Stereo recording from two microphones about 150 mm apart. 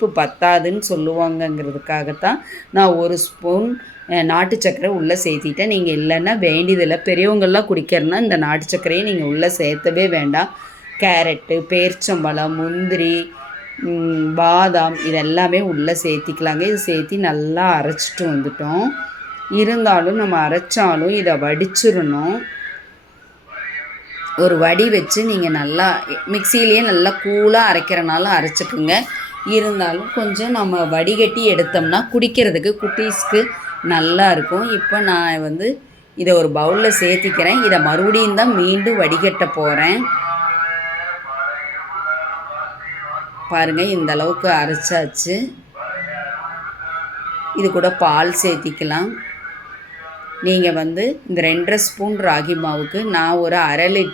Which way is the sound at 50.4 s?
15° right (ahead or behind).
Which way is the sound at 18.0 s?
20° right (ahead or behind).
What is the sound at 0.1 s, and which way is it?
Speech, 15° right (ahead or behind).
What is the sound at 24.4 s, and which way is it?
Speech, 20° right (ahead or behind).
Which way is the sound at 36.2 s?
15° right (ahead or behind).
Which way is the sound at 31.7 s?
Centre (ahead or behind).